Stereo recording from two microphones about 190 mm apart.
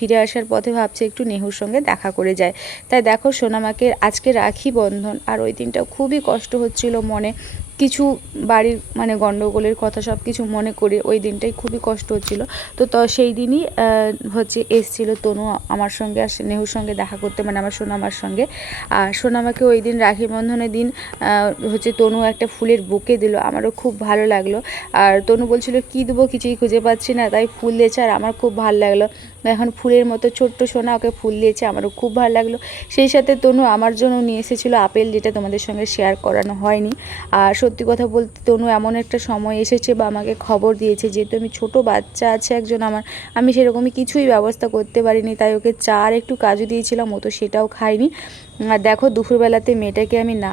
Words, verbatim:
ফিরে আসার পথে ভাবছে একটু নেহুর সঙ্গে দেখা করে যায়। তাই দেখো সোনামাকে আজকে রাখি বন্ধন, আর ওই দিনটা খুবই কষ্ট হচ্ছিল মনে, কিছু বাড়ির মানে গণ্ডগোলের কথা সব কিছু মনে করে ওই দিনটাই খুবই কষ্ট হচ্ছিল। তো তো সেই দিনই হচ্ছে এসছিল তনু আমার সঙ্গে আর নেহুর সঙ্গে দেখা করতে, মানে আমার সোনামার সঙ্গে। আর সোনামাকে ওই দিন রাখি বন্ধনের দিন হচ্ছে তনু একটা ফুলের বুকে দিল, আমারও খুব ভালো লাগলো। আর তনু বলছিল কী দেবো কিছুই খুঁজে পাচ্ছি না, তাই ফুল দিয়েছে, আর আমার খুব ভালো লাগলো। এখন ফুলের মতো ছোট্ট সোনা ওকে ফুল দিয়েছে, আমারও খুব ভালো লাগলো। সেই সাথে তনু আমার জন্য নিয়ে এসেছিলো আপেল, যেটা তোমাদের সঙ্গে শেয়ার করানো হয়নি। আর সত্যি কথা বলতে তনু এমন একটা সময় এসেছে বা আমাকে খবর দিয়েছে, যেহেতু আমি ছোট বাচ্চা আছে একজন আমার, আমি সেরকমই কিছুই ব্যবস্থা করতে পারিনি, তাই ওকে চা আর একটু কাজু দিয়েছিলাম, ও তো সেটাও খাইনি। আর দেখো দুপুরবেলাতে মেয়েটাকে আমি না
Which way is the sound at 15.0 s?
40° left (ahead or behind).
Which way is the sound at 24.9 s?
15° left (ahead or behind).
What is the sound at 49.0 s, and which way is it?
Speech, 15° left (ahead or behind).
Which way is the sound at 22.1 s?
50° left (ahead or behind).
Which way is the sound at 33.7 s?
45° left (ahead or behind).